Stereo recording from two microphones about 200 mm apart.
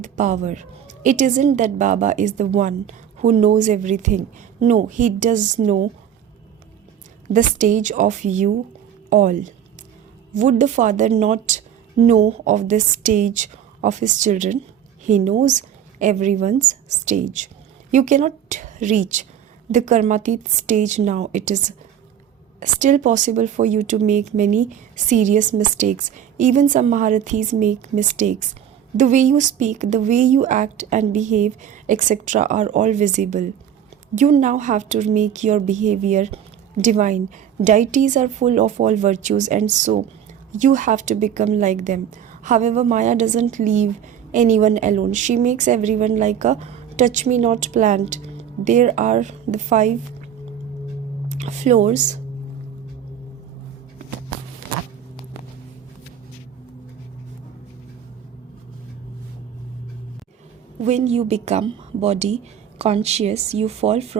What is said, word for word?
power. It isn't that Baba is the one who knows everything. No, he does know the stage of you all. Would the Father not know of the stage of his children? He knows everyone's stage. You cannot reach the Karmatit stage now. It is still possible for you to make many serious mistakes. Even some Maharathis make mistakes. The way you speak, the way you act and behave, et cetera are all visible. You now have to make your behavior divine. Deities are full of all virtues, and so you have to become like them. However, Maya doesn't leave anyone alone. She makes everyone like a touch-me-not plant. There are the five floors when you become body conscious, you fall from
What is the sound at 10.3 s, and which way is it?
A woman's voice, 35° right (ahead or behind).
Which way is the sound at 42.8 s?
40° right (ahead or behind).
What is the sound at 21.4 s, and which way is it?
A woman's voice, 40° right (ahead or behind).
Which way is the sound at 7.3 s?
40° right (ahead or behind).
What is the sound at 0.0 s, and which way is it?
A woman's voice, 40° right (ahead or behind).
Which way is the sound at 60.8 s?
35° right (ahead or behind).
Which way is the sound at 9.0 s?
40° right (ahead or behind).